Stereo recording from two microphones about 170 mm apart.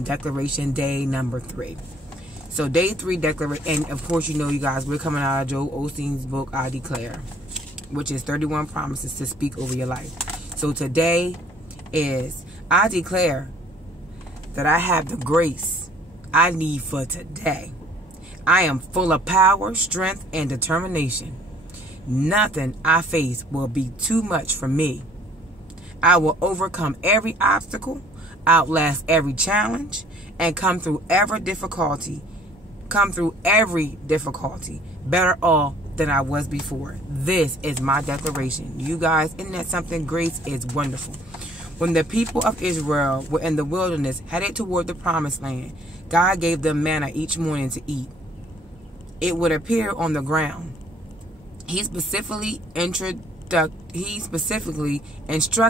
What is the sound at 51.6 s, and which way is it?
Speech, 5° right (ahead or behind).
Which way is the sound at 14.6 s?
10° right (ahead or behind).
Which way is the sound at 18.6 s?
5° right (ahead or behind).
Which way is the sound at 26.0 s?
5° right (ahead or behind).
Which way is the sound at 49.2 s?
Centre (ahead or behind).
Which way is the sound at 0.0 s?
5° right (ahead or behind).